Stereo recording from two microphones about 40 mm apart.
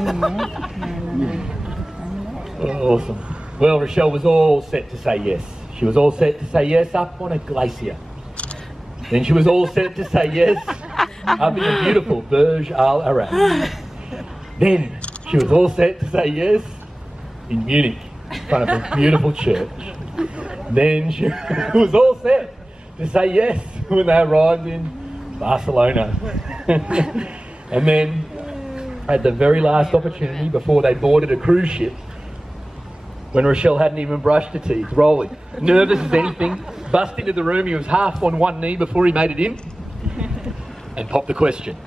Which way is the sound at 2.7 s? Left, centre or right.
Centre.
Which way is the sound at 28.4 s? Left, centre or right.
Right.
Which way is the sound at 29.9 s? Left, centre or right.
Centre.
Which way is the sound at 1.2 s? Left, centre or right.
Right.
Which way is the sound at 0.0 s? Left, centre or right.
Centre.